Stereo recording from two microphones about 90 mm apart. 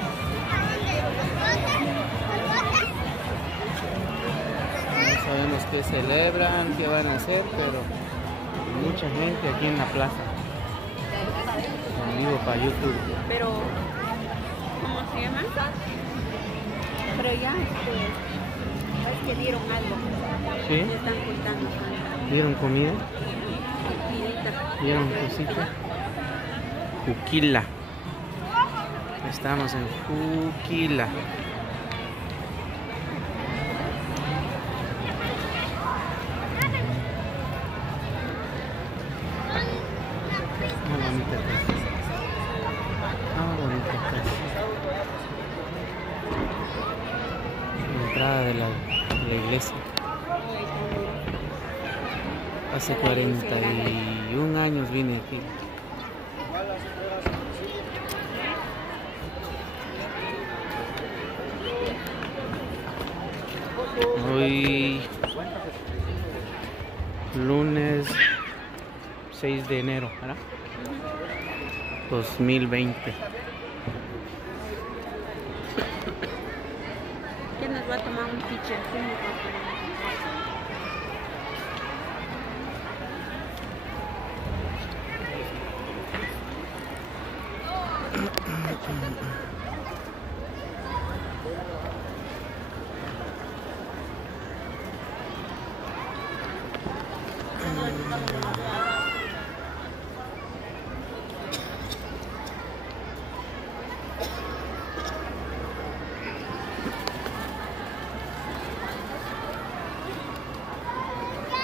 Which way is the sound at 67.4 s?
15° right (ahead or behind).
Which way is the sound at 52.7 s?
85° left.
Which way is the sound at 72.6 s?
10° right (ahead or behind).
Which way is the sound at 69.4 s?
5° left (ahead or behind).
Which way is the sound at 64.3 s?
5° right (ahead or behind).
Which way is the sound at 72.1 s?
20° right (ahead or behind).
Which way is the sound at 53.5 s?
60° left (ahead or behind).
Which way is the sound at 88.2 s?
15° left (ahead or behind).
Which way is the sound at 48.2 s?
60° left (ahead or behind).